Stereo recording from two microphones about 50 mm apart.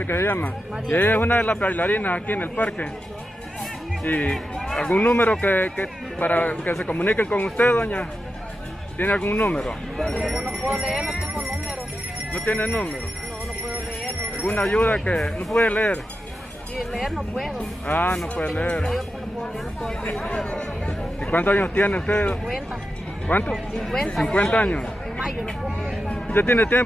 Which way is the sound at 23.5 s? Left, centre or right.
Centre.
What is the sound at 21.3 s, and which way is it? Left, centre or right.
Speech, left.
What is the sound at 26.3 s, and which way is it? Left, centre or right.
Speech, left.